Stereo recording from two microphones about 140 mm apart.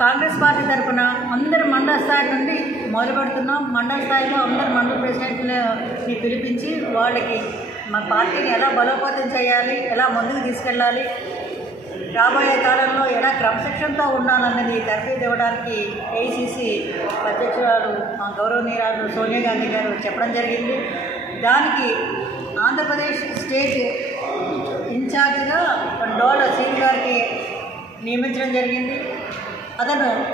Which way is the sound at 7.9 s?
15° left (ahead or behind).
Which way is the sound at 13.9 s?
15° left (ahead or behind).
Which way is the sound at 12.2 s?
15° left (ahead or behind).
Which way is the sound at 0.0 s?
15° left (ahead or behind).